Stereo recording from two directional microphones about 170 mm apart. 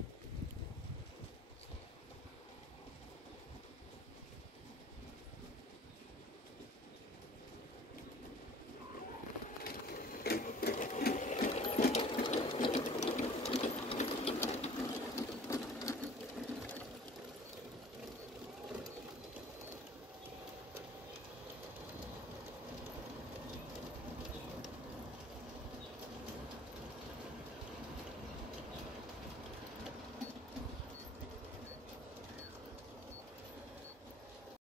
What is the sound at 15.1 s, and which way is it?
Sewing machine, 15° left (ahead or behind).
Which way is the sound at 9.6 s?
60° left (ahead or behind).